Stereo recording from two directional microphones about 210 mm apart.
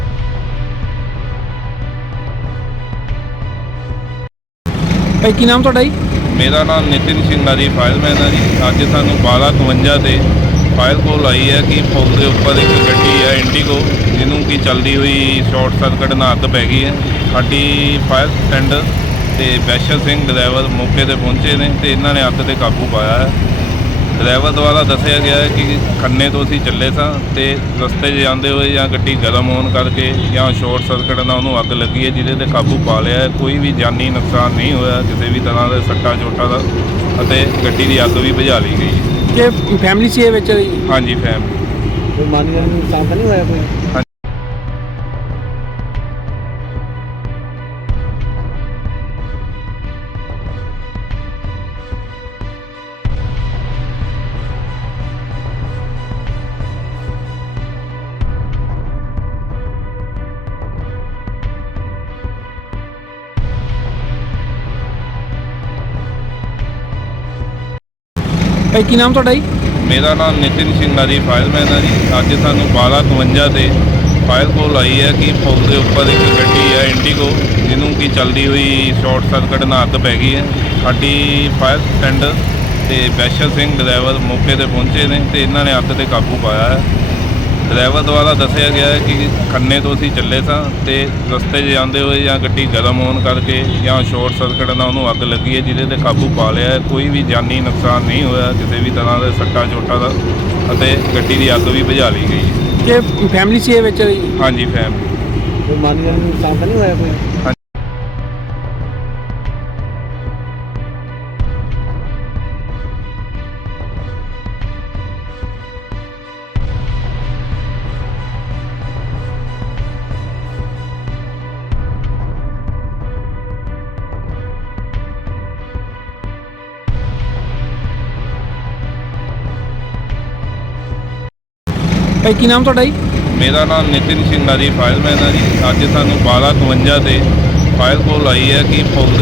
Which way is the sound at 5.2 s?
15° right (ahead or behind).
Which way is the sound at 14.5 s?
5° right (ahead or behind).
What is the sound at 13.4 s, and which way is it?
Speech, 35° left (ahead or behind).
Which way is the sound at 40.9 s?
Centre (ahead or behind).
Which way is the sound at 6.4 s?
Centre (ahead or behind).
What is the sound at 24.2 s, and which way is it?
Speech, 5° right (ahead or behind).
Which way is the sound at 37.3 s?
Centre (ahead or behind).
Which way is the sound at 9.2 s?
Centre (ahead or behind).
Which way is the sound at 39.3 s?
15° right (ahead or behind).